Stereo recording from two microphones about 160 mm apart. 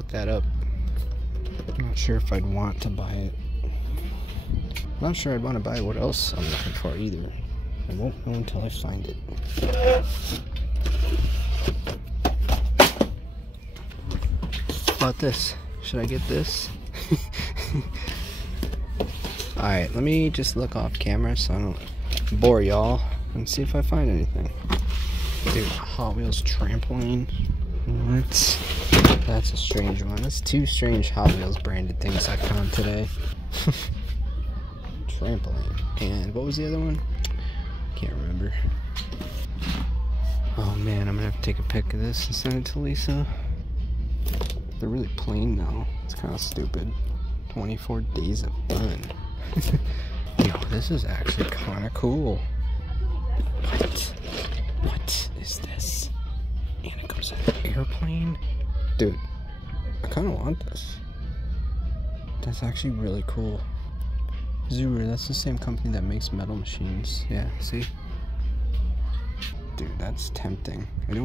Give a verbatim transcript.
that up. I'm not sure if I'd want to buy it. I'm not sure I'd want to buy what else I'm looking for either. I won't know until I find it. How about this? Should I get this? Alright, let me just look off camera so I don't bore y'all and see if I find anything. Dude, Hot Wheels trampoline. What? That's a strange one. That's two strange Hot Wheels branded things I found today. Trampoline. And what was the other one? Can't remember. Oh man, I'm gonna have to take a pic of this and send it to Lisa. They're really plain now. It's kind of stupid. twenty-four days of fun. Yo, this is actually kind of cool. What? What is this? And it comes out of an airplane? Dude, I kind of want this. That's actually really cool. Zuru, that's the same company that makes metal machines. Yeah, see? Dude, that's tempting. I don't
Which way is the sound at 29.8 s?
20° left (ahead or behind).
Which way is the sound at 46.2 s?
20° left (ahead or behind).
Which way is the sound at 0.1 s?
5° right (ahead or behind).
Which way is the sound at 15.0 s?
10° left (ahead or behind).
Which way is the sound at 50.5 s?
20° left (ahead or behind).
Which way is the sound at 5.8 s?
15° left (ahead or behind).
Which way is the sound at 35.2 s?
30° left (ahead or behind).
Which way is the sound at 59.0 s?
25° left (ahead or behind).